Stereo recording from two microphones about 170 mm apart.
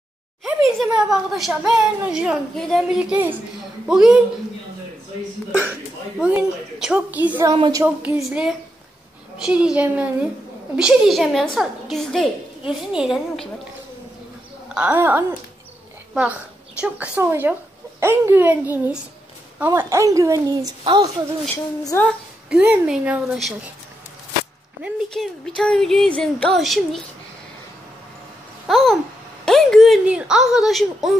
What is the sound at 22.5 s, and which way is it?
Speech, 5° right (ahead or behind).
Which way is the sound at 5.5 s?
10° right (ahead or behind).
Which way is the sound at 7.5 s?
25° right (ahead or behind).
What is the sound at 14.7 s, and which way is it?
A woman's voice, 10° right (ahead or behind).